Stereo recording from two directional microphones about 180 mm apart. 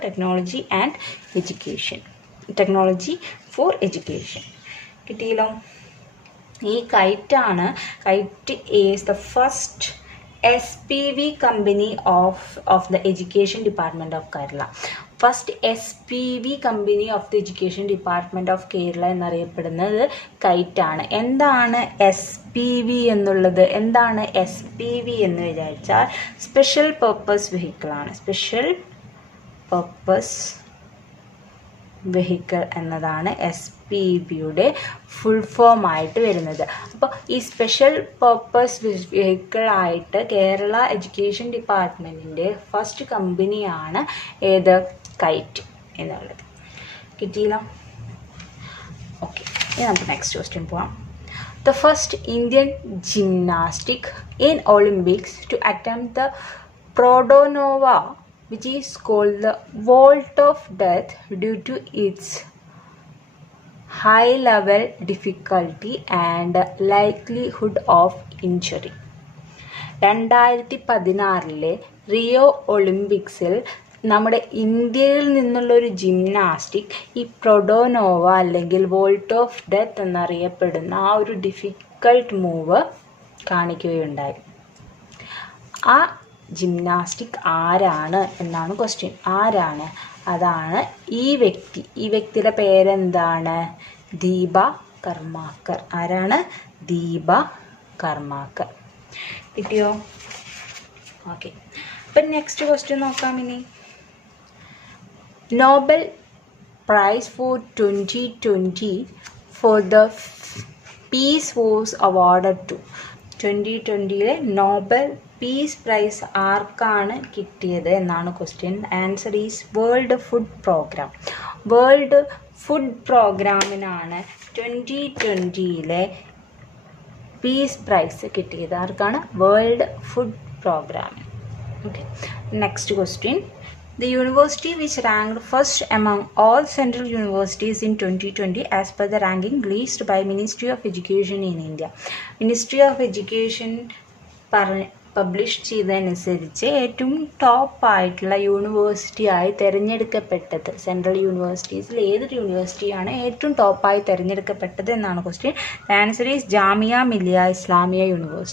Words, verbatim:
Technology and education. Technology for education കിട്ടിയല്ലോ. ഈ കൈറ്റാണ്. KITE is the first S P V company of of the education department of Kerala. First S P V company of the education department of Kerala എന്നറിയപ്പെടുന്നത് കൈറ്റാണ്. എന്താണ് S P V എന്നുള്ളത്? എന്താണ് S P V എന്ന് വിചാരിച്ചാൽ special purpose വെഹിക്കിളാണ്. Special purpose vehicle എന്നതാണ് S P വിയുടെ full form ആയിട്ട് വരുന്നത്. അപ്പോൾ ഈ സ്പെഷ്യൽ പർപ്പസ് വെഹിക്കിൾ ആയിട്ട് കേരള എഡ്യൂക്കേഷൻ ഡിപ്പാർട്ട്മെൻറ്റിൻ്റെ ഫസ്റ്റ് കമ്പനിയാണ് ഏത്? കൈറ്റ് എന്നുള്ളത്. കിട്ടിയില്ല? ഓക്കെ, ഇനി നമുക്ക് നെക്സ്റ്റ് ക്വസ്റ്റ്യൻ പോവാം. The first Indian gymnastic in Olympics to attempt the പ്രോഡോനോവ which is called the vault of death due to its high level difficulty and likelihood of injury. രണ്ടായിരത്തി പതിനാറിലെ Rio ഒളിമ്പിക്സിൽ നമ്മുടെ ഇന്ത്യയിൽ നിന്നുള്ളൊരു ജിംനാസ്റ്റിക് ഈ പ്രൊഡോനോവ അല്ലെങ്കിൽ വോൾട്ട് ഓഫ് ഡെത്ത് എന്നറിയപ്പെടുന്ന ആ ഒരു ഡിഫിക്കൾട്ട് മൂവ് കാണിക്കുകയുണ്ടായി. ആ ജിംനാസ്റ്റിക് ആരാണ് എന്നാണ് ക്വസ്റ്റ്യൻ. ആരാണ്? അതാണ് ഈ വ്യക്തി. ഈ വ്യക്തിയുടെ പേരെന്താണ്? ദീപ കർമാക്കർ. ആരാണ്? ദീപ കർമാക്കർ. കിട്ടിയോ? ഓക്കെ, അപ്പം നെക്സ്റ്റ് ക്വസ്റ്റ്യൻ നോക്കാം. ഇനി Nobel prize four twenty twenty for the peace was awarded to. Twenty ട്വൻറ്റിയിലെ Nobel peace prize ആർക്കാണ് കിട്ടിയത് എന്നാണ് question. Answer is world food programme. World food പ്രോഗ്രാമിനാണ് twenty ട്വൻറ്റിയിലെ peace prize കിട്ടിയത്. ആർക്കാണ്? വേൾഡ് ഫുഡ് പ്രോഗ്രാമിന്. Okay, next question. The university which ranked first among all central universities in twenty twenty as per the ranking released by Ministry of Education in India. Ministry of Education publish ചെയ്തതനുസരിച്ച് ഏറ്റവും top ആയിട്ടുള്ള യൂണിവേഴ്സിറ്റിയായി തിരഞ്ഞെടുക്കപ്പെട്ടത്, central യൂണിവേഴ്സിറ്റീസിൽ ഏതൊരു യൂണിവേഴ്സിറ്റിയാണ് ഏറ്റവും ടോപ്പായി തിരഞ്ഞെടുക്കപ്പെട്ടത് എന്നാണ് question. Answer is Jamia Millia Islamia university.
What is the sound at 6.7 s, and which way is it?
A woman's voice, 35° left (ahead or behind).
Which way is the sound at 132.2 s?
20° left (ahead or behind).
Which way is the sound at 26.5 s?
20° left (ahead or behind).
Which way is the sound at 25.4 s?
40° left (ahead or behind).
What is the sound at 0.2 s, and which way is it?
A woman's voice, 40° left (ahead or behind).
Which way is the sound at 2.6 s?
35° left (ahead or behind).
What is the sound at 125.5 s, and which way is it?
A woman's voice, 20° left (ahead or behind).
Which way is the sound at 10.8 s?
50° left (ahead or behind).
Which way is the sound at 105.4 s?
25° left (ahead or behind).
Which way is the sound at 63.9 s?
15° left (ahead or behind).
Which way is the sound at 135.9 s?
15° left (ahead or behind).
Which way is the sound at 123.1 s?
35° left (ahead or behind).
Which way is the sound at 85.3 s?
20° left (ahead or behind).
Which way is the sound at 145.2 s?
30° left (ahead or behind).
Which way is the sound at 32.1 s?
20° left (ahead or behind).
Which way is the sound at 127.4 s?
15° left (ahead or behind).